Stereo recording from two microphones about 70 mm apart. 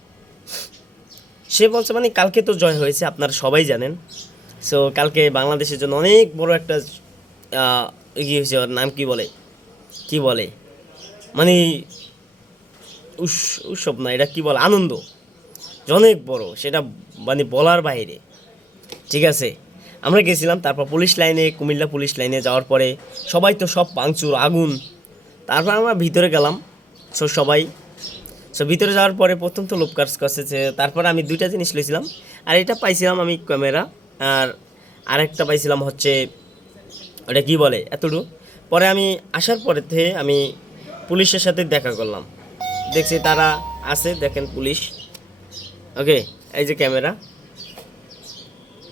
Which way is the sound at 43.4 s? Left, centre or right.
Left.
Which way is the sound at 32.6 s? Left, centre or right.
Left.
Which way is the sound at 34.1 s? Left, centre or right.
Left.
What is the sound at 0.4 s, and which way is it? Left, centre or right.
Snort, left.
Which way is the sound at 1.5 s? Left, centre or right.
Left.